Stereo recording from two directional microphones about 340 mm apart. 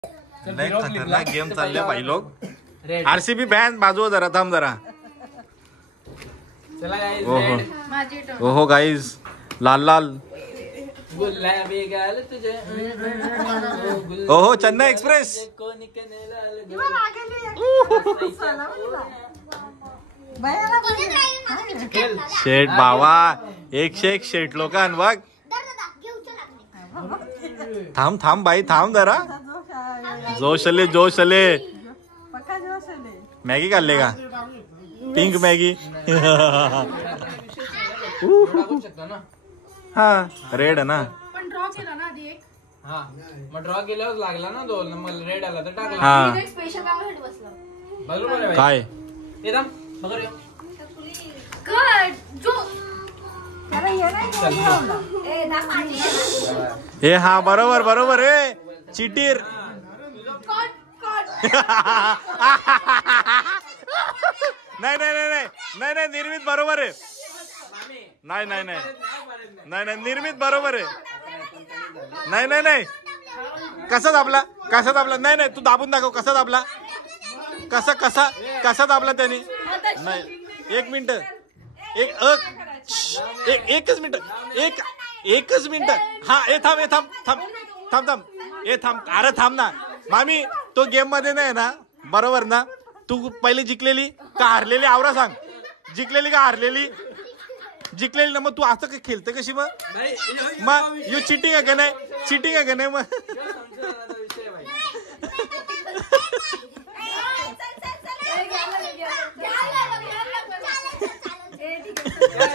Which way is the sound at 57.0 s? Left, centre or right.
Centre.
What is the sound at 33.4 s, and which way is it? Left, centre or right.
A man's voice, centre.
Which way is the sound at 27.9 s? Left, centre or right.
Centre.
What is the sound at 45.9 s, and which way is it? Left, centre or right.
A man's voice, centre.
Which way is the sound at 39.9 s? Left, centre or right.
Centre.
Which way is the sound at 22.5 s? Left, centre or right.
Centre.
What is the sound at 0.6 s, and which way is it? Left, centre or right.
A man's voice, centre.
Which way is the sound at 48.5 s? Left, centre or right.
Centre.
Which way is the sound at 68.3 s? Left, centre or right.
Centre.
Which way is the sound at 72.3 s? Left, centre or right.
Centre.